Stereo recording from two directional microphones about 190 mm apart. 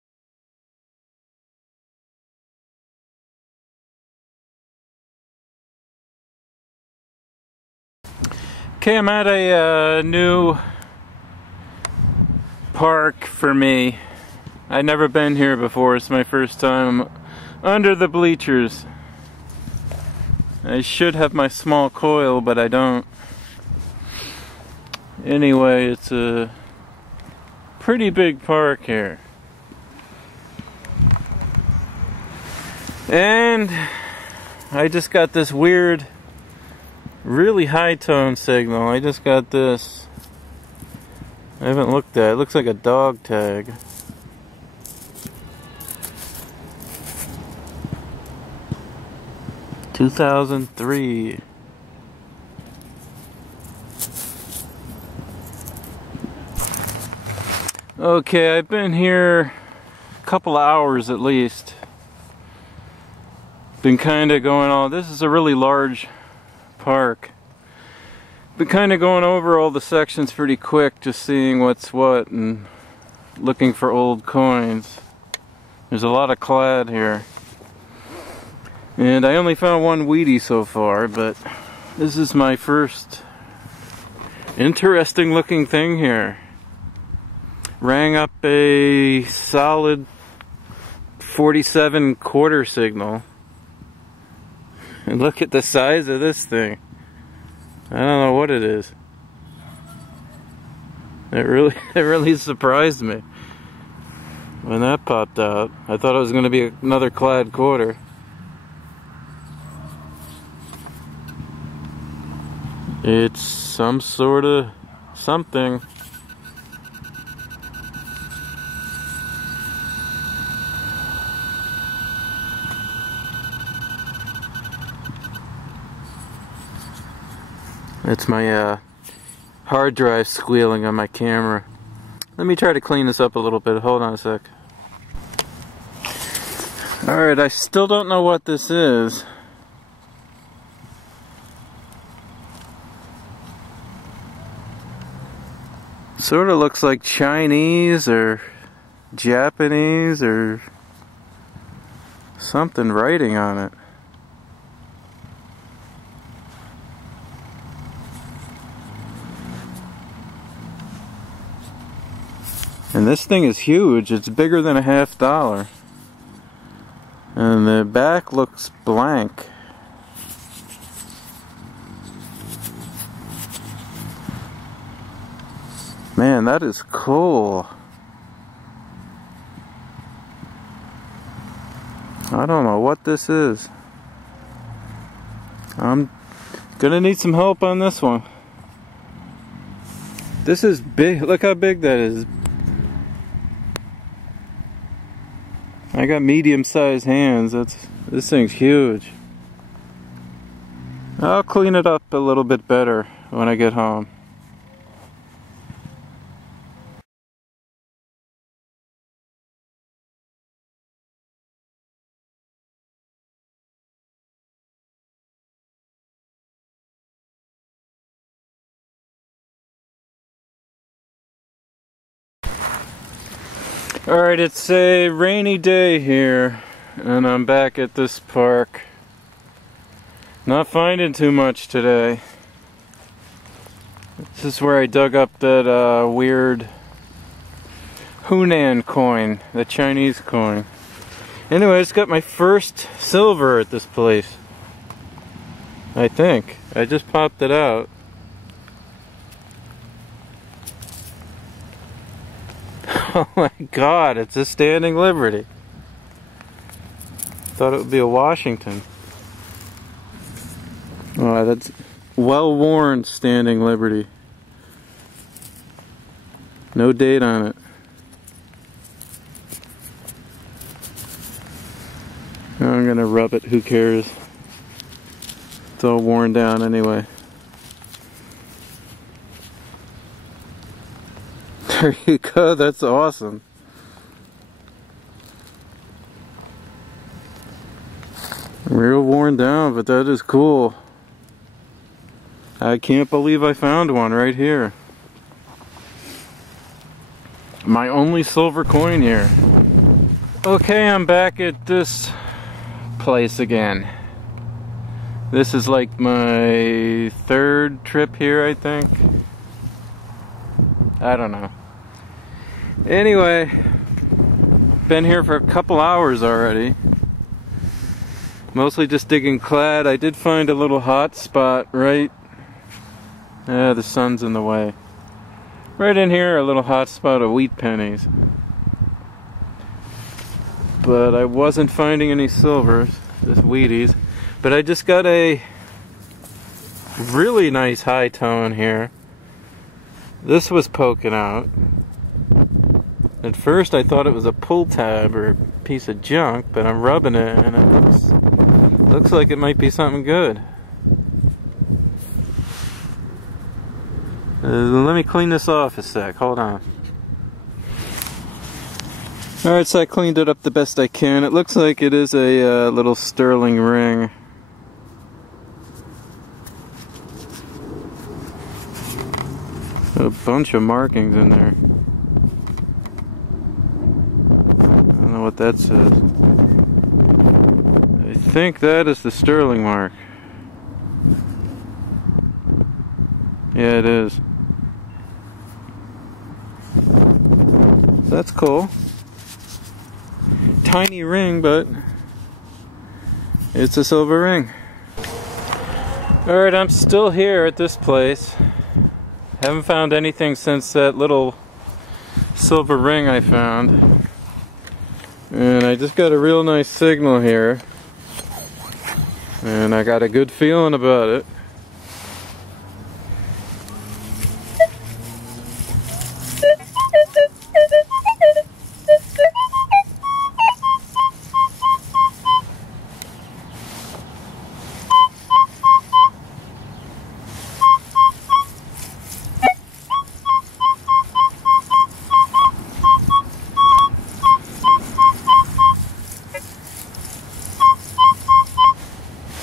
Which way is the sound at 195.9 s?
5° left (ahead or behind).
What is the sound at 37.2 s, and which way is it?
Speech, 5° left (ahead or behind).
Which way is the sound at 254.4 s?
5° left (ahead or behind).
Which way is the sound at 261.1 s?
10° left (ahead or behind).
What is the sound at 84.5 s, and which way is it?
Speech, 10° left (ahead or behind).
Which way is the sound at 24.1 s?
10° left (ahead or behind).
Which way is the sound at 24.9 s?
5° left (ahead or behind).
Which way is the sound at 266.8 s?
5° left (ahead or behind).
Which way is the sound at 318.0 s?
Centre (ahead or behind).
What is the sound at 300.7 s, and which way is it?
Speech, 5° left (ahead or behind).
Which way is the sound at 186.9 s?
5° left (ahead or behind).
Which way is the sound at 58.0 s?
10° left (ahead or behind).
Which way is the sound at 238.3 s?
5° left (ahead or behind).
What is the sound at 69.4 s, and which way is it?
Speech, 5° left (ahead or behind).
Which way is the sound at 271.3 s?
Centre (ahead or behind).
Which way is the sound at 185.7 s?
20° left (ahead or behind).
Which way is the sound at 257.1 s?
Centre (ahead or behind).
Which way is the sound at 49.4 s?
Centre (ahead or behind).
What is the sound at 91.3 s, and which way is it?
Speech, 10° left (ahead or behind).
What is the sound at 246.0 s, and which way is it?
Speech, 5° left (ahead or behind).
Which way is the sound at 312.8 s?
5° left (ahead or behind).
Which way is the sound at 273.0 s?
10° left (ahead or behind).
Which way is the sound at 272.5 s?
35° left (ahead or behind).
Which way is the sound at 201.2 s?
5° left (ahead or behind).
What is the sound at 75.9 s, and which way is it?
Speech, 5° left (ahead or behind).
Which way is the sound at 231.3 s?
5° left (ahead or behind).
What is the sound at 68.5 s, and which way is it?
Speech, 5° left (ahead or behind).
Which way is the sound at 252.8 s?
5° left (ahead or behind).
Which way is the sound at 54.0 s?
Centre (ahead or behind).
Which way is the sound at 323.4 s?
10° left (ahead or behind).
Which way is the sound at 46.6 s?
Centre (ahead or behind).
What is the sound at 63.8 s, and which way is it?
Speech, 5° left (ahead or behind).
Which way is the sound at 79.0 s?
5° left (ahead or behind).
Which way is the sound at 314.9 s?
5° left (ahead or behind).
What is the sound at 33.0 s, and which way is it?
Speech, 5° left (ahead or behind).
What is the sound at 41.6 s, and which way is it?
Speech, 5° left (ahead or behind).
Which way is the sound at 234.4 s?
5° left (ahead or behind).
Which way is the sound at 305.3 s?
5° left (ahead or behind).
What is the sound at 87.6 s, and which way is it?
Speech, 5° left (ahead or behind).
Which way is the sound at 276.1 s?
10° left (ahead or behind).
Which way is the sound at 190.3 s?
Centre (ahead or behind).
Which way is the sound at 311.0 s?
Centre (ahead or behind).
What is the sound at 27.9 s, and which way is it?
Speech, centre (ahead or behind).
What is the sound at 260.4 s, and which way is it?
Vehicle, centre (ahead or behind).